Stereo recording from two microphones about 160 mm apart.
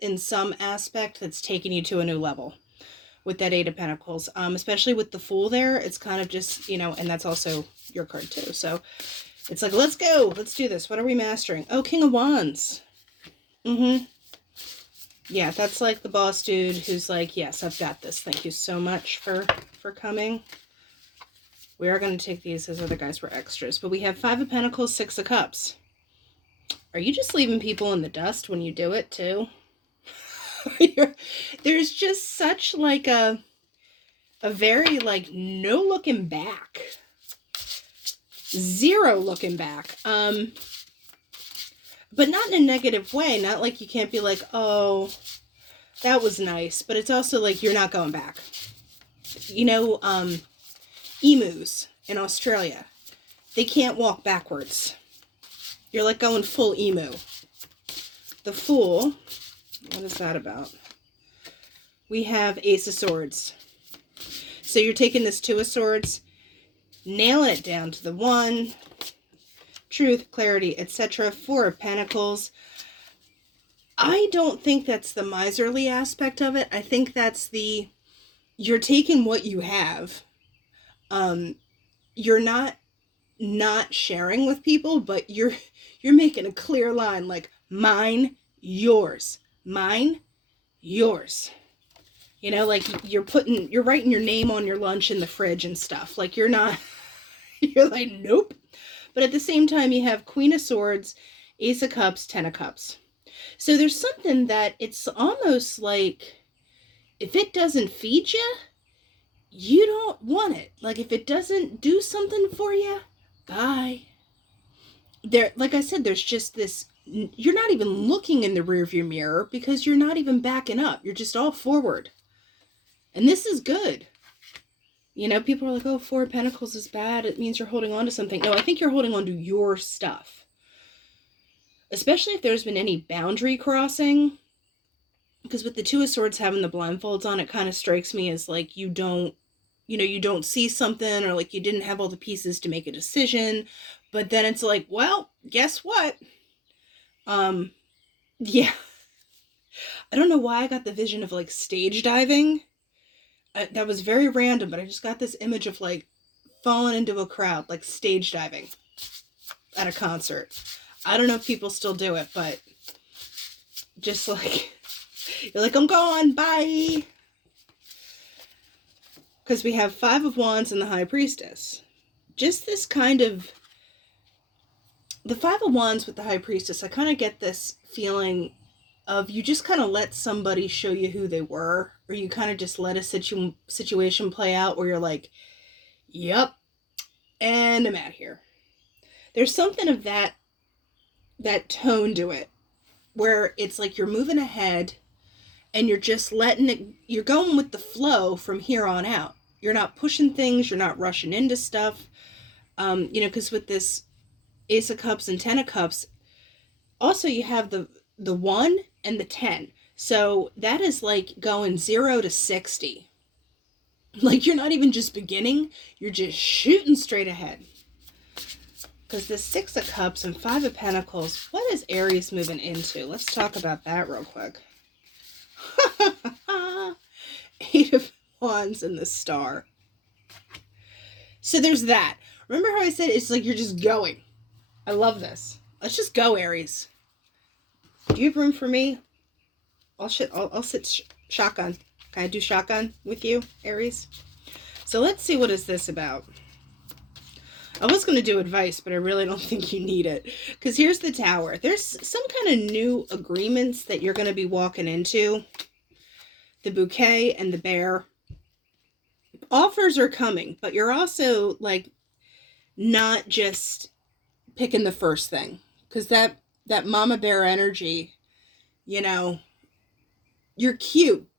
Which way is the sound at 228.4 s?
35° right (ahead or behind).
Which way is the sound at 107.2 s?
35° right (ahead or behind).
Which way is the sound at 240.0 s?
40° right (ahead or behind).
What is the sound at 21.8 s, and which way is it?
Speech, 40° right (ahead or behind).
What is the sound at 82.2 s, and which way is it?
Speech, 35° right (ahead or behind).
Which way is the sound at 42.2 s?
35° right (ahead or behind).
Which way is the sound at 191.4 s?
35° right (ahead or behind).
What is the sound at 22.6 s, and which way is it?
Speech, 40° right (ahead or behind).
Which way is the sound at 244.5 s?
35° right (ahead or behind).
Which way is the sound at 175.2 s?
35° right (ahead or behind).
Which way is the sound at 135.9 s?
40° right (ahead or behind).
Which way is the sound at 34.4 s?
40° right (ahead or behind).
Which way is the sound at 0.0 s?
35° right (ahead or behind).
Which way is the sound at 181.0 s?
35° right (ahead or behind).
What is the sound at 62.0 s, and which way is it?
Speech, 35° right (ahead or behind).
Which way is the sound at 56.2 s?
35° right (ahead or behind).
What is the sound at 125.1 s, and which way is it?
Speech, 35° right (ahead or behind).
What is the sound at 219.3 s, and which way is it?
Speech, 30° right (ahead or behind).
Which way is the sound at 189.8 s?
30° right (ahead or behind).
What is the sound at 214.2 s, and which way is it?
Speech, 30° right (ahead or behind).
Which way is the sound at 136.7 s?
40° right (ahead or behind).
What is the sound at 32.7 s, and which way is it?
Speech, 40° right (ahead or behind).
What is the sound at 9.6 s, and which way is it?
Speech, 35° right (ahead or behind).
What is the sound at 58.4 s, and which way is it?
Speech, 35° right (ahead or behind).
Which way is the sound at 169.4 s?
40° right (ahead or behind).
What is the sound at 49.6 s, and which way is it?
Speech, 35° right (ahead or behind).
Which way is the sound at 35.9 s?
40° right (ahead or behind).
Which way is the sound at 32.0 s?
55° right (ahead or behind).